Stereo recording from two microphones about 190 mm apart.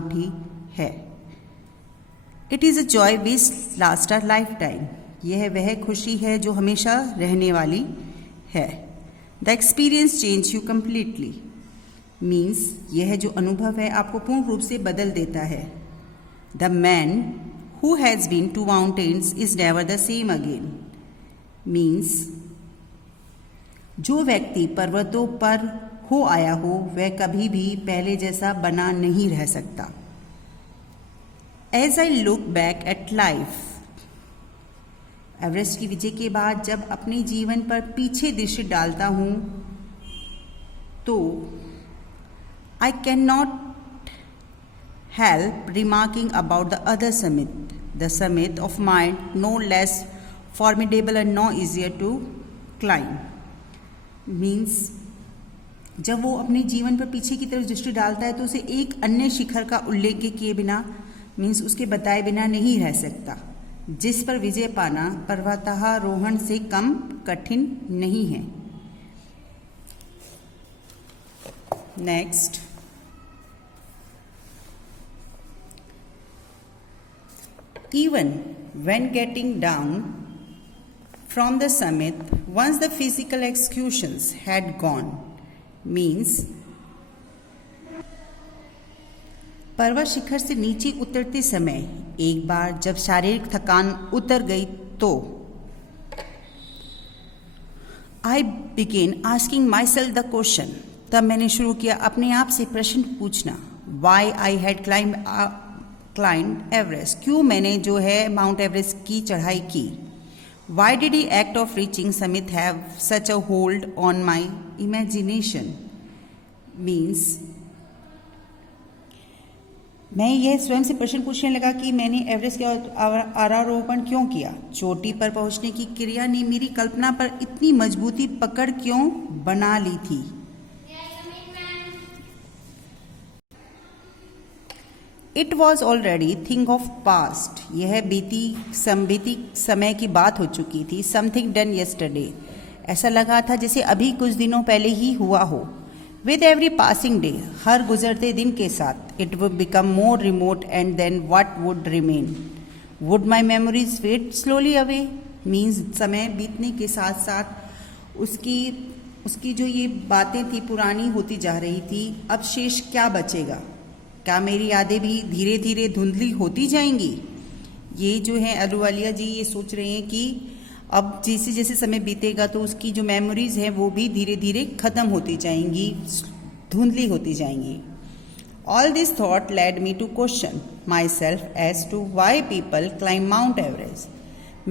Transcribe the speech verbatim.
अंगूठी है। It is a joy which last a life time. यह वह खुशी है जो हमेशा रहने वाली है। The experience change you completely means यह जो अनुभव है आपको पूर्ण रूप से बदल देता है। The man who has been to mountains is never the same again means जो व्यक्ति पर्वतों पर हो आया हो वह कभी भी पहले जैसा बना नहीं रह सकता। As I look back at life Everest की विजय के बाद जब अपने जीवन पर पीछे दृष्टि डालता हूँ तो I can not help remarking about the other summit the summit of mind no less formidable and no easier to climb means जब वो अपने जीवन पर पीछे की तरफ दृष्टि डालता है तो उसे एक अन्य शिखर का उल्लेख किए बिना मीन्स उसके बताए बिना नहीं रह सकता, जिस पर विजय पाना पर्वतारोहण से कम कठिन नहीं है। Next, even when getting down from the summit, once the physical executions had gone, means पर्वत शिखर से नीचे उतरते समय एक बार जब शारीरिक थकान उतर गई तो I began asking myself the question, तब मैंने शुरू किया अपने आप से प्रश्न पूछना, why I had climbed uh, climbed Everest, क्यों मैंने जो है माउंट एवरेस्ट की चढ़ाई की। Why did the act of reaching summit have such a hold on my imagination? Means मैं यह स्वयं से प्रश्न पूछने लगा कि मैंने एवरेस्ट के आरोहण क्यों किया। चोटी पर पहुंचने की क्रिया ने मेरी कल्पना पर इतनी मजबूती पकड़ क्यों बना ली थी। It was already thing of past, यह बीती संबीती समय की बात हो चुकी थी। समथिंग डन यस्टरडे, ऐसा लगा था जैसे अभी कुछ दिनों पहले ही हुआ हो। विद एवरी पासिंग डे, हर गुजरते दिन के साथ, it would become more remote and then what would remain. Would my memories fade slowly away, means समय बीतने के साथ साथ उसकी उसकी जो ये बातें थी पुरानी होती जा रही थी। अब शेष क्या बचेगा, क्या मेरी यादें भी धीरे धीरे धुंधली होती जाएंगी। ये जो है अहलुवालिया जी ये सोच रहे हैं कि अब जैसे जैसे समय बीतेगा तो उसकी जो मेमोरीज हैं वो भी धीरे धीरे ख़त्म होती जाएंगी, धुंधली होती जाएंगी। All this thought led me to question my self as to why people climb mount Everest.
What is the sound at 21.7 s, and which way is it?
A woman's voice, 50° left (ahead or behind).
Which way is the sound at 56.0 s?
45° left (ahead or behind).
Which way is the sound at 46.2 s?
55° left (ahead or behind).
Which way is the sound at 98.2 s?
55° left (ahead or behind).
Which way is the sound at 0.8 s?
55° left (ahead or behind).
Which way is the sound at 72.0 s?
45° left (ahead or behind).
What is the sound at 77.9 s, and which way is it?
A woman's voice, 50° left (ahead or behind).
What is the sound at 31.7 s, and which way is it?
A woman's voice, 55° left (ahead or behind).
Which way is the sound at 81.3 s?
45° left (ahead or behind).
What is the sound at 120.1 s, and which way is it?
A woman's voice, 35° left (ahead or behind).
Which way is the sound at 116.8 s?
50° left (ahead or behind).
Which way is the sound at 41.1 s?
45° left (ahead or behind).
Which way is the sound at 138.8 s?
45° left (ahead or behind).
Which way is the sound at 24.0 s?
40° left (ahead or behind).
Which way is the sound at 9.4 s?
60° left (ahead or behind).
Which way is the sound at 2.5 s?
60° left (ahead or behind).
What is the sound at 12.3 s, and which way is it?
A woman's voice, 50° left (ahead or behind).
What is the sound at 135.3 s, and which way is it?
A woman's voice, 45° left (ahead or behind).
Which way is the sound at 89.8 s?
45° left (ahead or behind).